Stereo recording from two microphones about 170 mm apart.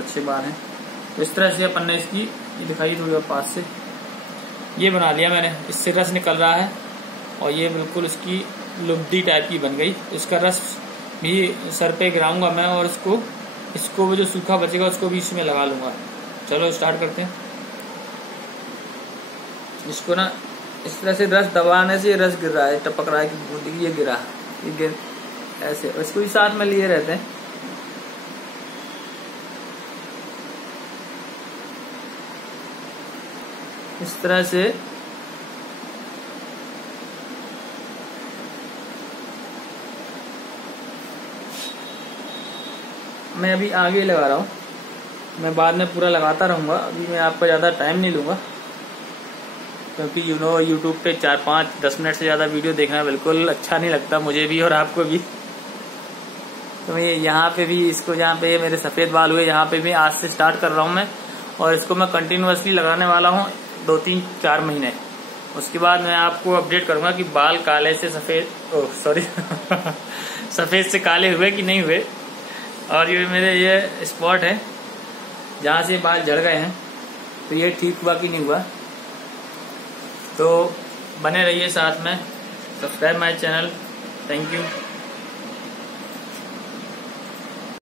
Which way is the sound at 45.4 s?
30° right (ahead or behind).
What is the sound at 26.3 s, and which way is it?
Speech, 10° left (ahead or behind).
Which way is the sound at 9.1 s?
40° right (ahead or behind).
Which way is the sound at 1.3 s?
15° right (ahead or behind).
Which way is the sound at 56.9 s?
15° right (ahead or behind).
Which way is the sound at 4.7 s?
40° right (ahead or behind).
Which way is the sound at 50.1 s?
20° right (ahead or behind).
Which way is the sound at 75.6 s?
10° left (ahead or behind).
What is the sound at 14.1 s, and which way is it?
Speech, 40° right (ahead or behind).